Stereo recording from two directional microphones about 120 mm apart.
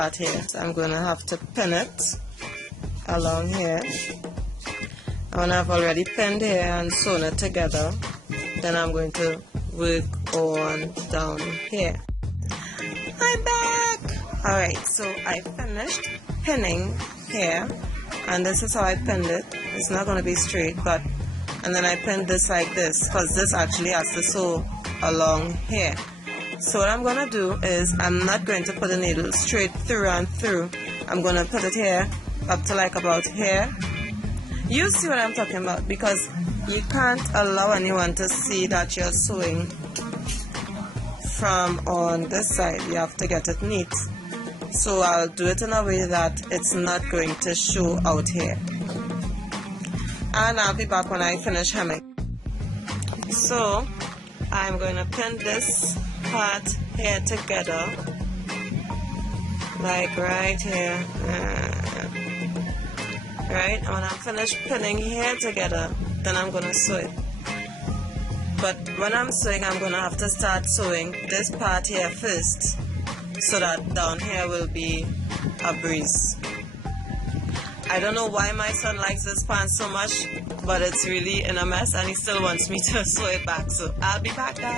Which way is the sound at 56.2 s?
Centre (ahead or behind).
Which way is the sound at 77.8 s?
5° left (ahead or behind).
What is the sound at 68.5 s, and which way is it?
Speech, centre (ahead or behind).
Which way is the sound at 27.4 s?
10° left (ahead or behind).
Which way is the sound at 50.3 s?
Centre (ahead or behind).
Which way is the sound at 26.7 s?
Centre (ahead or behind).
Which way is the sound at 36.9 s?
25° left (ahead or behind).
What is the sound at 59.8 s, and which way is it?
Speech, centre (ahead or behind).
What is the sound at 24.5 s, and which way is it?
Music, centre (ahead or behind).